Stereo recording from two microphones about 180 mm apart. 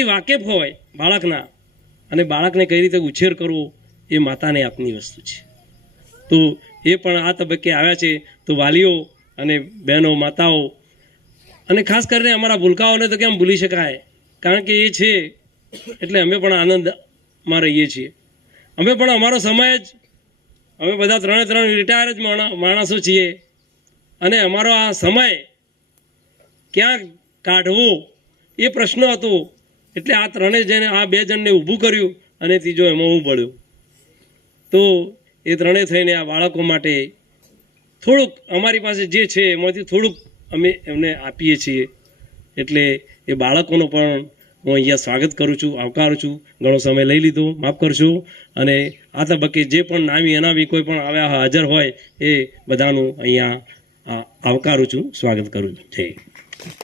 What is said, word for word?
વાકેફ હોય બાળકના અને બાળકને કઈ રીતે ઉછેર કરવો એ માતાને આપની વસ્તુ છે. તો એ પણ આ તબક્કે આવ્યા છે. તો વાલીઓ અને બહેનો, માતાઓ અને ખાસ કરીને અમારા ભૂલકાઓને તો કેમ ભૂલી શકાય, કારણ કે એ છે એટલે અમે પણ આનંદમાં રહીએ છીએ. અમે પણ અમારો સમય જ અમે બધા ત્રણે ત્રણ રિટાયર જ માણસો છીએ અને અમારો આ સમય ક્યાં કાઢવો એ પ્રશ્ન હતો. એટલે આ ત્રણેય જણે આ બે જણને ઊભું કર્યું અને ત્રીજો એમાં હું બળ્યો. તો એ ત્રણેય થઈને આ બાળકો માટે થોડુંક અમારી પાસે જે છે એમાંથી થોડુંક અમે એમને આપીએ છીએ. એટલે એ બાળકોનો પણ હું અહીંયા સ્વાગત કરું છું, આવકારું છું. ઘણો સમય લઈ લીધો, માફ કરશો. અને આ તબક્કે જે પણ નામી અનામી કોઈ પણ આવ્યા હાજર હોય એ બધાનું અહીંયા આવકારું છું, સ્વાગત કરું છું. જય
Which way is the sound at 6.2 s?
60° right (ahead or behind).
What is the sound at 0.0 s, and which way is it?
Speech, 55° right (ahead or behind).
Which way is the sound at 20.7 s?
60° right (ahead or behind).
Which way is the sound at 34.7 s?
60° right (ahead or behind).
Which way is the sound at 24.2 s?
55° right (ahead or behind).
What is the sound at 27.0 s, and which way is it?
A man's voice, 60° right (ahead or behind).